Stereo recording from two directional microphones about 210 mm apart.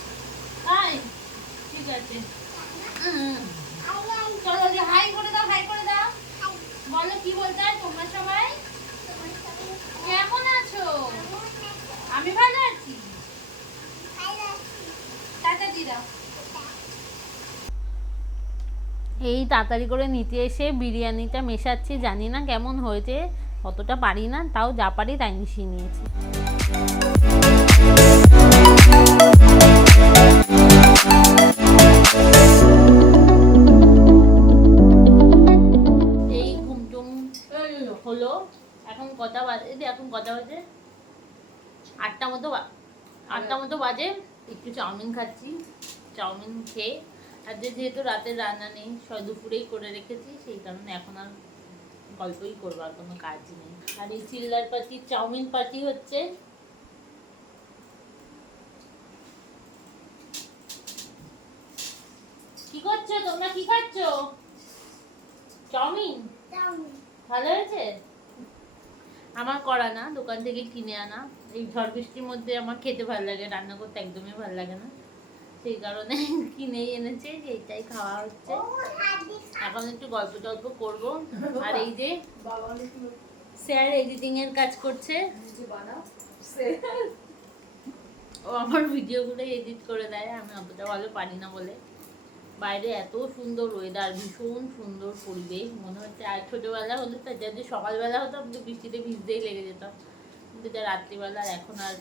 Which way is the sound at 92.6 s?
5° right (ahead or behind).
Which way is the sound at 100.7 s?
Centre (ahead or behind).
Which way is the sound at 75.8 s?
Centre (ahead or behind).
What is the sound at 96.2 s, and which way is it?
A woman's voice, centre (ahead or behind).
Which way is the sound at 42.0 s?
5° left (ahead or behind).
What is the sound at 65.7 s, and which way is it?
A woman's voice, 25° left (ahead or behind).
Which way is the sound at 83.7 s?
45° left (ahead or behind).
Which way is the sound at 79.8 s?
Centre (ahead or behind).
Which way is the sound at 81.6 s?
10° left (ahead or behind).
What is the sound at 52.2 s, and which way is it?
A woman's voice, 5° right (ahead or behind).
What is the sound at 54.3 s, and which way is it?
A woman's voice, 30° left (ahead or behind).